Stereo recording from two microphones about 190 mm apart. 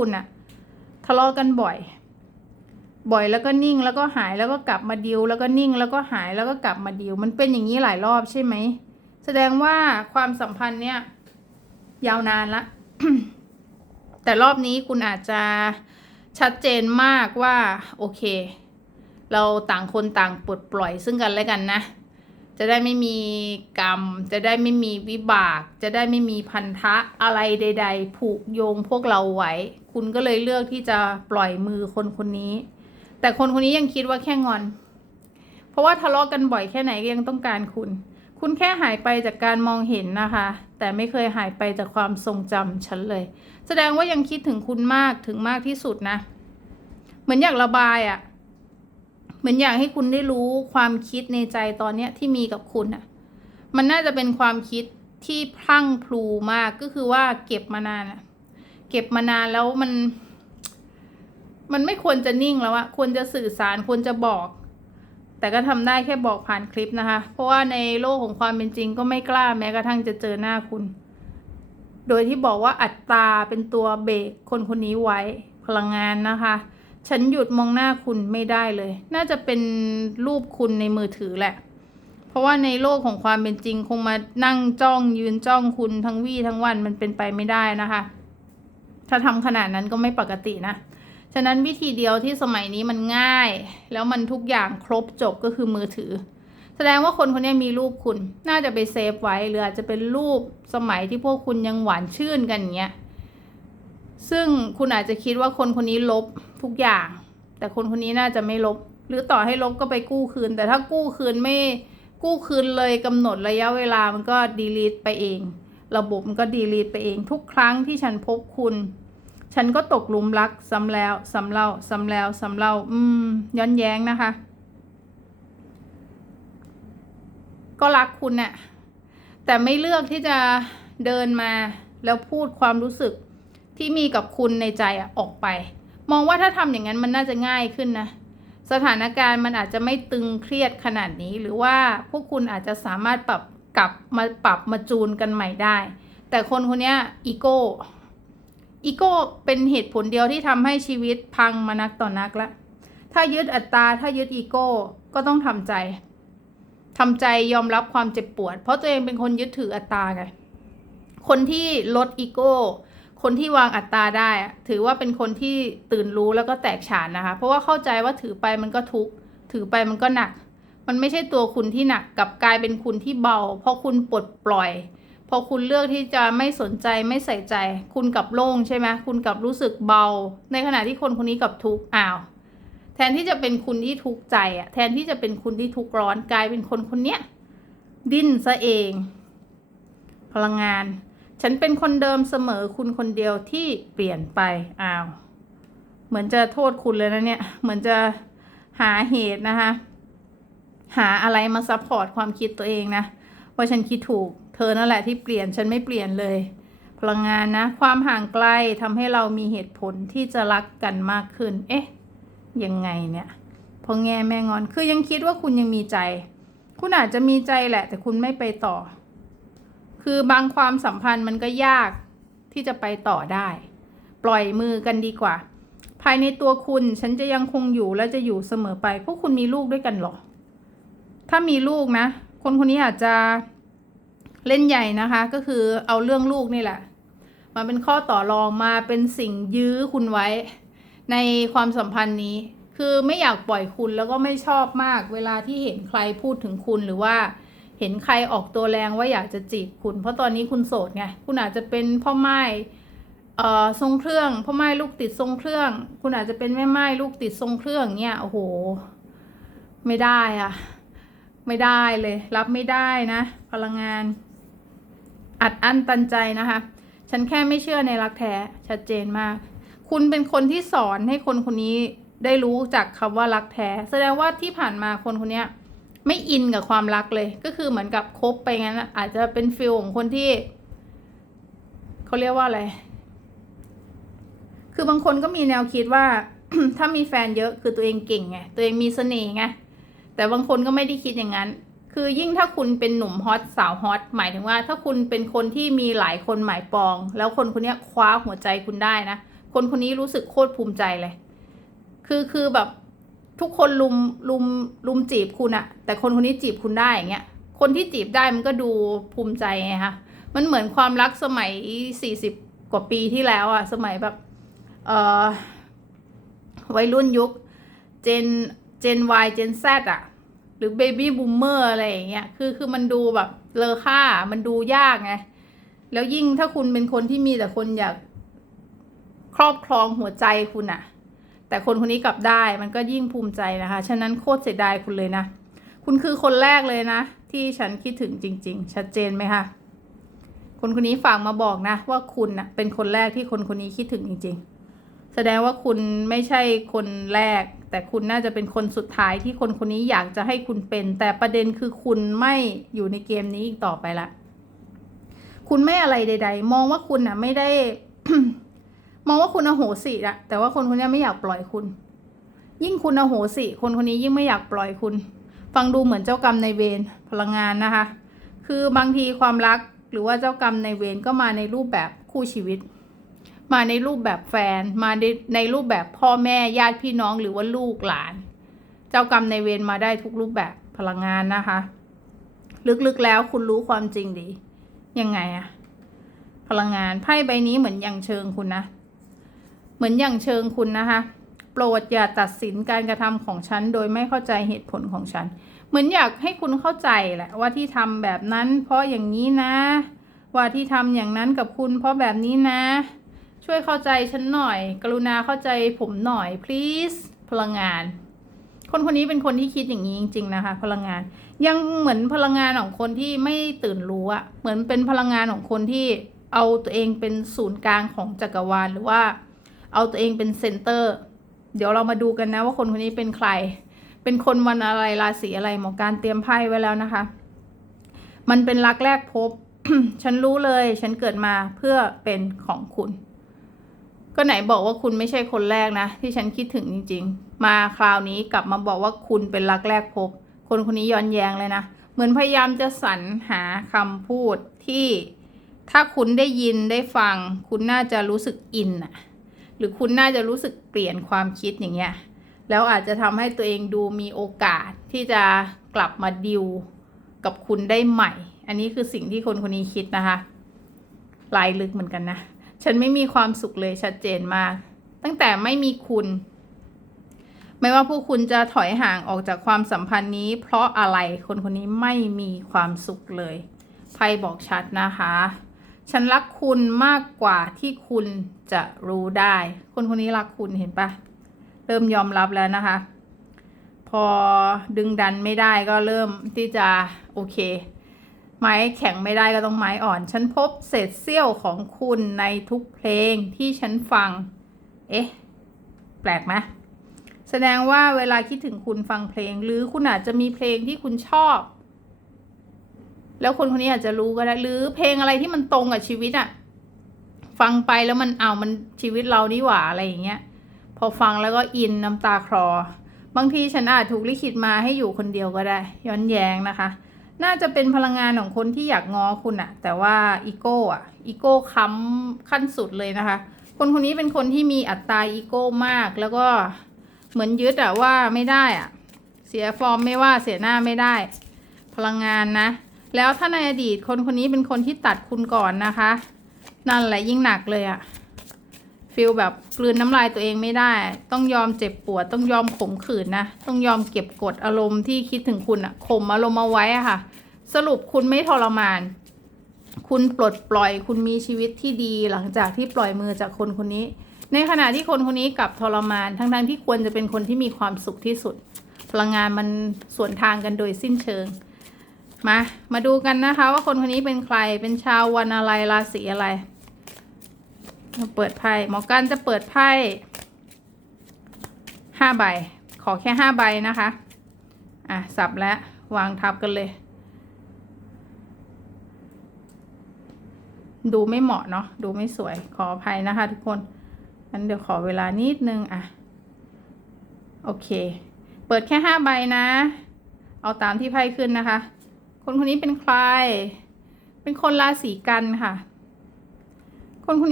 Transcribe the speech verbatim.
คุณน่ะทะเลาะกันบ่อยบ่อยแล้วก็นิ่งแล้วก็หายแล้วก็กลับมาดิวแล้วก็นิ่งแล้วก็หายแล้วก็กลับมาดิวมันเป็นอย่างนี้หลายรอบใช่ไหมแสดงว่าความสัมพันธ์เนี่ยยาวนานละ แต่รอบนี้คุณอาจจะชัดเจนมากว่าโอเคเราต่างคนต่างปลดปล่อยซึ่งกันและกันนะจะได้ไม่มีกรรมจะได้ไม่มีวิบากจะได้ไม่มีพันธะอะไรใดๆผูกโยงพวกเราไว้คุณก็เลยเลือกที่จะปล่อยมือคนคนนี้แต่คนคนนี้ยังคิดว่าแค่งอนเพราะว่าทะเลาะกันบ่อยแค่ไหนก็ยังต้องการคุณคุณแค่หายไปจากการมองเห็นนะคะแต่ไม่เคยหายไปจากความทรงจำฉันเลยแสดงว่ายังคิดถึงคุณมากถึงมากที่สุดนะเหมือนอยากระบายอะ่ะเหมือนอยากให้คุณได้รู้ความคิดในใจตอนเนี้ยที่มีกับคุณอ่ะมันน่าจะเป็นความคิดที่พลั่งพลูมากก็คือว่าเก็บมานานอ่ะเก็บมานานแล้วมันมันไม่ควรจะนิ่งแล้วอะควรจะสื่อสารควรจะบอกแต่ก็ทำได้แค่บอกผ่านคลิปนะคะเพราะว่าในโลกของความเป็นจริงก็ไม่กล้าแม้กระทั่งจะเจอหน้าคุณโดยที่บอกว่าอัตตาเป็นตัวเบรกคนคนนี้ไว้พลังงานนะคะฉันหยุดมองหน้าคุณไม่ได้เลยน่าจะเป็นรูปคุณในมือถือแหละเพราะว่าในโลกของความเป็นจริงคงมานั่งจ้องยืนจ้องคุณทั้งวี่ทั้งวันมันเป็นไปไม่ได้นะคะถ้าทำขนาดนั้นก็ไม่ปกตินะฉะนั้นวิธีเดียวที่สมัยนี้มันง่ายแล้วมันทุกอย่างครบจบก็คือมือถือแสดงว่าคนคนนี้มีรูปคุณน่าจะไปเซฟไว้หรืออาจจะเป็นรูปสมัยที่พวกคุณยังหวานชื่นกันอย่างเงี้ยซึ่งคุณอาจจะคิดว่าคนคนนี้ลบทุกอย่างแต่คนคนนี้น่าจะไม่ลบหรือต่อให้ลบก็ไปกู้คืนแต่ถ้ากู้คืนไม่กู้คืนเลยกำหนดระยะเวลามันก็ดีลีทไปเองระบบมันก็ดีลีทไปเองทุกครั้งที่ฉันพบคุณฉันก็ตกหลุมรักซ้ำแล้วซ้ำเล่าซ้ำแล้วซ้ำเล่าอืมย้อนแย้งนะคะก็รักคุณน่ะแต่ไม่เลือกที่จะเดินมาแล้วพูดความรู้สึกที่มีกับคุณในใจอ่ะออกไปมองว่าถ้าทำอย่างนั้นมันน่าจะง่ายขึ้นนะสถานการณ์มันอาจจะไม่ตึงเครียดขนาดนี้หรือว่าพวกคุณอาจจะสามารถปรับกลับมาปรับมาจูนกันใหม่ได้แต่คนคนนี้อีโก้อีโก้เป็นเหตุผลเดียวที่ทำให้ชีวิตพังมานักต่อนักละถ้ายึดอัตตาถ้ายึดอีโก้ก็ต้องทำใจทำใจยอมรับความเจ็บปวดเพราะตัวเองเป็นคนยึดถืออัตตาไง คนที่ลดอีโก้คนที่วางอัตราได้ถือว่าเป็นคนที่ตื่นรู้แล้วก็แตกฉานนะคะเพราะว่าเข้าใจว่าถือไปมันก็ทุกข์ถือไปมันก็หนักมันไม่ใช่ตัวคุณที่หนักกลับกลายเป็นคุณที่เบาเพราะคุณปลดปล่อยพอคุณเลือกที่จะไม่สนใจไม่ใส่ใจคุณกลับโล่งใช่ไหมคุณกลับรู้สึกเบาในขณะที่คนคนนี้กลับทุกข์อ้าวแทนที่จะเป็นคุณที่ทุกข์ใจอ่ะแทนที่จะเป็นคุณที่ทุกข์ร้อนกลายเป็นคนคนเนี้ยดิ้นซะเองพลังงานฉันเป็นคนเดิมเสมอคุณคนเดียวที่เปลี่ยนไปอ้าวเหมือนจะโทษคุณเลยนะเนี่ยเหมือนจะหาเหตุนะคะหาอะไรมาซัพพอร์ตความคิดตัวเองนะว่าฉันคิดถูกเธอนั่นแหละที่เปลี่ยนฉันไม่เปลี่ยนเลยพลังงานนะความห่างไกลทำให้เรามีเหตุผลที่จะรักกันมากขึ้นเอ๊ะยังไงเนี่ยพอแง่แม่งอนคือยังคิดว่าคุณยังมีใจคุณอาจจะมีใจแหละแต่คุณไม่ไปต่อคือบางความสัมพันธ์มันก็ยากที่จะไปต่อได้ปล่อยมือกันดีกว่าภายในตัวคุณฉันจะยังคงอยู่และจะอยู่เสมอไปพวกคุณมีลูกด้วยกันหรอถ้ามีลูกนะคนคนนี้อาจจะเล่นใหญ่นะคะก็คือเอาเรื่องลูกนี่แหละมาเป็นข้อต่อรองมาเป็นสิ่งยื้อคุณไว้ในความสัมพันธ์นี้คือไม่อยากปล่อยคุณแล้วก็ไม่ชอบมากเวลาที่เห็นใครพูดถึงคุณหรือว่าเห็นใครออกตัวแรงว่าอยากจะจีบคุณเพราะตอนนี้คุณโสดไงคุณอาจจะเป็นพ่อไม้เอ่อทรงเครื่องพ่อไม้ลูกติดทรงเครื่องคุณอาจจะเป็นแม่ไม้ลูกติดทรงเครื่องเนี่ยโอ้โหไม่ได้อะไม่ได้เลยรับไม่ได้นะพลังงานอัดอั้นตันใจนะคะฉันแค่ไม่เชื่อในรักแท้ชัดเจนมากคุณเป็นคนที่สอนให้คนคนนี้ได้รู้จักคำว่ารักแท้แสดงว่าที่ผ่านมาคนคนนี้ไม่อินกับความรักเลยก็คือเหมือนกับคบไปงั้นอาจจะเป็นฟีลของคนที่เขาเรียกว่าอะไรคือบางคนก็มีแนวคิดว่า ถ้ามีแฟนเยอะคือตัวเองเก่งไงตัวเองมีเสน่ห์ไงแต่บางคนก็ไม่ได้คิดอย่างนั้นคือยิ่งถ้าคุณเป็นหนุ่มฮอตสาวฮอตหมายถึงว่าถ้าคุณเป็นคนที่มีหลายคนหมายปองแล้วคนคนนี้คว้าหัวใจคุณได้นะคนคนนี้รู้สึกโคตรภูมิใจเลยคือคือแบบทุกคนลุมลุมลุมจีบคุณอะแต่คนคนนี้จีบคุณได้อย่างเงี้ยคนที่จีบได้มันก็ดูภูมิใจไงคะมันเหมือนความรักสมัยสี่สิบกว่าปีที่แล้วอะสมัยแบบเอ่อ วัยรุ่นยุคเจนเจน Y เจน Z อ่ะหรือ Baby Boomer อะไรอย่างเงี้ยคือคือมันดูแบบเลอค่ามันดูยากไงแล้วยิ่งถ้าคุณเป็นคนที่มีแต่คนอยากครอบครองหัวใจคุณอะแต่คนคนนี้กลับได้มันก็ยิ่งภูมิใจนะคะฉะนั้นโคตรเสียดายคุณเลยนะคุณคือคนแรกเลยนะที่ฉันคิดถึงจริงๆชัดเจนไหมคะคนคนนี้ฝากมาบอกนะว่าคุณนะเป็นคนแรกที่คนคนนี้คิดถึงจริงๆแสดงว่าคุณไม่ใช่คนแรกแต่คุณน่าจะเป็นคนสุดท้ายที่คนคนนี้อยากจะให้คุณเป็นแต่ประเด็นคือคุณไม่อยู่ในเกมนี้อีกต่อไปละคุณไม่อะไรใดๆมองว่าคุณน่ะไม่ได้ มองว่าคุณอโหสิอะแต่ว่าคนคนนี้ไม่อยากปล่อยคุณยิ่งคุณอโหสิคนคนนี้ยิ่งไม่อยากปล่อยคุณฟังดูเหมือนเจ้ากรรมนายเวรพลังงานนะคะคือบางทีความรักหรือว่าเจ้ากรรมนายเวรก็มาในรูปแบบคู่ชีวิตมาในรูปแบบแฟนมาในในรูปแบบพ่อแม่ญาติพี่น้องหรือว่าลูกหลานเจ้ากรรมนายเวรมาได้ทุกรูปแบบพลังงานนะคะลึกๆแล้วคุณรู้ความจริงดียังไงอะพลังงานไพ่ใบนี้เหมือนอย่างเชิงคุณนะเหมือนอย่างเชิงคุณนะคะโปรดอย่าตัดสินการกระทำของฉันโดยไม่เข้าใจเหตุผลของฉันเหมือนอยากให้คุณเข้าใจแหละว่าที่ทำแบบนั้นเพราะอย่างนี้นะว่าที่ทำอย่างนั้นกับคุณเพราะแบบนี้นะช่วยเข้าใจฉันหน่อยกรุณาเข้าใจผมหน่อย please พลังงานคนคนนี้เป็นคนที่คิดอย่างนี้จริงๆนะคะพลังงานยังเหมือนพลังงานของคนที่ไม่ตื่นรู้อะเหมือนเป็นพลังงานของคนที่เอาตัวเองเป็นศูนย์กลางของจักรวาลหรือว่าเอาตัวเองเป็นเซนเตอร์เดี๋ยวเรามาดูกันนะว่าคนคนนี้เป็นใครเป็นคนวันอะไรราศีอะไรหมอการเตรียมไพ่ไว้แล้วนะคะมันเป็นรักแรกพบ ฉันรู้เลยฉันเกิดมาเพื่อเป็นของคุณก็ไหนบอกว่าคุณไม่ใช่คนแรกนะที่ฉันคิดถึงจริงๆมาคราวนี้กลับมาบอกว่าคุณเป็นรักแรกพบคนคนนี้ย้อนแย้งเลยนะเหมือนพยายามจะสรรหาคำพูดที่ถ้าคุณได้ยินได้ฟังคุณน่าจะรู้สึกอินอะหรือคุณน่าจะรู้สึกเปลี่ยนความคิดอย่างเงี้ยแล้วอาจจะทำให้ตัวเองดูมีโอกาสที่จะกลับมาดิวกับคุณได้ใหม่อันนี้คือสิ่งที่คนคนนี้คิดนะคะลายลึกเหมือนกันนะฉันไม่มีความสุขเลยชัดเจนมากตั้งแต่ไม่มีคุณไม่ว่าผู้คุณจะถอยห่างออกจากความสัมพันธ์นี้เพราะอะไรคนคนนี้ไม่มีความสุขเลยไพ่บอกชัดนะคะฉันรักคุณมากกว่าที่คุณจะรู้ได้คนคนนี้รักคุณเห็นปะเริ่มยอมรับแล้วนะคะพอดึงดันไม่ได้ก็เริ่มที่จะโอเคไม้แข็งไม่ได้ก็ต้องไม้อ่อนฉันพบเศษเสี้ยวของคุณในทุกเพลงที่ฉันฟังเอ๊ะแปลกไหมแสดงว่าเวลาคิดถึงคุณฟังเพลงหรือคุณอาจจะมีเพลงที่คุณชอบแล้วคนคนนี้อาจจะรู้ก็ได้หรือเพลงอะไรที่มันตรงกับชีวิตอะฟังไปแล้วมันเอามันชีวิตเรานี่หว่าอะไรอย่างเงี้ยพอฟังแล้วก็อินน้ำตาคลอบางทีฉันอาจถูกลิขิตมาให้อยู่คนเดียวก็ได้ย้อนแย้งนะคะน่าจะเป็นพลังงานของคนที่อยากง้อคุณอะแต่ว่าอีโก้อะอีโก้ค้ำขั้นสุดเลยนะคะคนคนนี้เป็นคนที่มีอัตตาอีโก้มากแล้วก็เหมือนยึดอะว่าไม่ได้อะเสียฟอร์มไม่ว่าเสียหน้าไม่ได้พลังงานนะแล้วถ้าในอดีตคนคนนี้เป็นคนที่ตัดคุณก่อนนะคะนั่นแหละยิ่งหนักเลยอะฟีลแบบกลืนน้ำลายตัวเองไม่ได้ต้องยอมเจ็บปวดต้องยอมขมขื่นนะต้องยอมเก็บกดอารมณ์ที่คิดถึงคุณอะข่มอารมณ์เอาไว้อะค่ะสรุปคุณไม่ทรมานคุณปลดปล่อยคุณมีชีวิตที่ดีหลังจากที่ปล่อยมือจากคนคนนี้ในขณะที่คนคนนี้กลับทรมานทั้งๆที่ควรจะเป็นคนที่มีความสุขที่สุดพลังงานมันสวนทางกันโดยสิ้นเชิงมามาดูกันนะคะว่าคนคนนี้เป็นใครเป็นชาววันอะไรราศีอะไรมาเปิดไพ่หมอกันจะเปิดไพ่ห้าใบขอแค่ห้าใบนะคะอ่ะสับแล้ววางทับกันเลยดูไม่เหมาะเนาะดูไม่สวยขออภัยนะคะทุกคนงั้นเดี๋ยวขอเวลานิดนึงอ่ะโอเคเปิดแค่ห้าใบนะเอาตามที่ไพ่ขึ้นนะคะคนคนนี้เป็นใครเป็นคนราศีกันค่ะคนคน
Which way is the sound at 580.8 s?
10° right (ahead or behind).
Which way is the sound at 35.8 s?
10° right (ahead or behind).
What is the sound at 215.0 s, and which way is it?
A woman's voice, 15° right (ahead or behind).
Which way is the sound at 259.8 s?
10° right (ahead or behind).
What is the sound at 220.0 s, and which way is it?
A woman's voice, 10° right (ahead or behind).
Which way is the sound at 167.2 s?
5° right (ahead or behind).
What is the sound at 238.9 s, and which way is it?
A woman's voice, 10° right (ahead or behind).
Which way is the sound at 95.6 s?
5° right (ahead or behind).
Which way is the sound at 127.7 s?
10° right (ahead or behind).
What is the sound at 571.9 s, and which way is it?
A woman's voice, 5° right (ahead or behind).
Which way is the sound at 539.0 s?
5° right (ahead or behind).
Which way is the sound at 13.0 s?
5° left (ahead or behind).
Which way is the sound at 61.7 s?
5° right (ahead or behind).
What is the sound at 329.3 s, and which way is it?
A woman's voice, 10° right (ahead or behind).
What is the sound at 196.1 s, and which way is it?
A woman's voice, 10° right (ahead or behind).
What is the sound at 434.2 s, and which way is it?
A woman's voice, 5° right (ahead or behind).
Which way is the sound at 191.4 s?
10° right (ahead or behind).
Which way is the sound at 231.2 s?
5° right (ahead or behind).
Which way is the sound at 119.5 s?
10° right (ahead or behind).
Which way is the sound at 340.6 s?
10° right (ahead or behind).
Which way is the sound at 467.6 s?
5° right (ahead or behind).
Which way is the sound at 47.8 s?
Centre (ahead or behind).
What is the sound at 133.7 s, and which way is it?
A woman's voice, 5° left (ahead or behind).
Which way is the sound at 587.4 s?
10° right (ahead or behind).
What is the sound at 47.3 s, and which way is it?
Speech, centre (ahead or behind).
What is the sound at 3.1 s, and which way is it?
A woman's voice, 15° right (ahead or behind).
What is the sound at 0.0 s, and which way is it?
A woman's voice, 10° right (ahead or behind).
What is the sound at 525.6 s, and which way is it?
A woman's voice, 5° right (ahead or behind).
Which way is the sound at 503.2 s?
10° right (ahead or behind).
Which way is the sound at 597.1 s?
10° right (ahead or behind).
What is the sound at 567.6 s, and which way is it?
A woman's voice, 10° right (ahead or behind).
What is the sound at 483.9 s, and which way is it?
A woman's voice, 10° right (ahead or behind).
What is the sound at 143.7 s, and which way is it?
A woman's voice, 5° right (ahead or behind).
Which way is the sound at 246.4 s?
5° right (ahead or behind).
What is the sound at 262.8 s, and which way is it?
Speech, 5° right (ahead or behind).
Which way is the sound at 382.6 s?
10° right (ahead or behind).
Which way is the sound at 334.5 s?
10° right (ahead or behind).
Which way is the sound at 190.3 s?
10° right (ahead or behind).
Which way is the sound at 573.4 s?
5° right (ahead or behind).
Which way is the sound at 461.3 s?
10° right (ahead or behind).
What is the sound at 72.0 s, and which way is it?
A woman's voice, 10° right (ahead or behind).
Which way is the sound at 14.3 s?
5° right (ahead or behind).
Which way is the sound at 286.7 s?
10° right (ahead or behind).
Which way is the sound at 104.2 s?
5° right (ahead or behind).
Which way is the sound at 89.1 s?
10° right (ahead or behind).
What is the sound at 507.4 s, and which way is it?
A woman's voice, 5° right (ahead or behind).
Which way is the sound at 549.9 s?
5° right (ahead or behind).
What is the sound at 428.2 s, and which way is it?
A woman's voice, 10° right (ahead or behind).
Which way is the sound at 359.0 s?
15° right (ahead or behind).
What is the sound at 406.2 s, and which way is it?
A woman's voice, 5° right (ahead or behind).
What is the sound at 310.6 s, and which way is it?
A woman's voice, 5° right (ahead or behind).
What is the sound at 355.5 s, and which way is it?
Speech, 15° right (ahead or behind).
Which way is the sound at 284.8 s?
15° right (ahead or behind).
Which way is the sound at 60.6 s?
5° right (ahead or behind).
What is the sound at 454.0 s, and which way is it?
A woman's voice, 5° right (ahead or behind).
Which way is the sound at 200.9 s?
10° right (ahead or behind).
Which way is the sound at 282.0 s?
5° right (ahead or behind).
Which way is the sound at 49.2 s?
5° right (ahead or behind).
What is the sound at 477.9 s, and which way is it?
A woman's voice, 10° right (ahead or behind).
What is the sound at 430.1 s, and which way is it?
A woman's voice, 5° right (ahead or behind).